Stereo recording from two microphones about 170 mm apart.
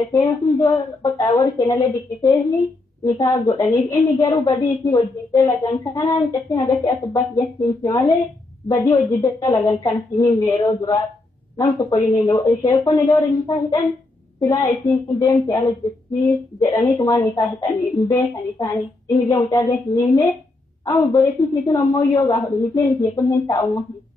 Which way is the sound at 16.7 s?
20° left (ahead or behind).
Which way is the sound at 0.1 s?
20° left (ahead or behind).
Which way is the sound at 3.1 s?
20° left (ahead or behind).